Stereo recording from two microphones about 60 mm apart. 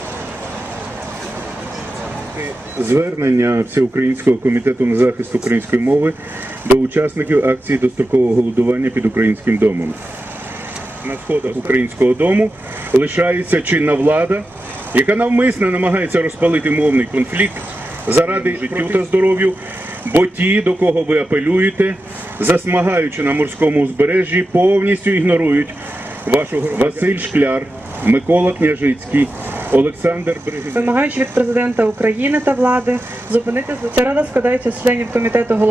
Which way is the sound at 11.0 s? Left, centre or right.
Right.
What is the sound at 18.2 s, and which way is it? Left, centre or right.
A man's voice, right.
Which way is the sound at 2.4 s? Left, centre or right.
Right.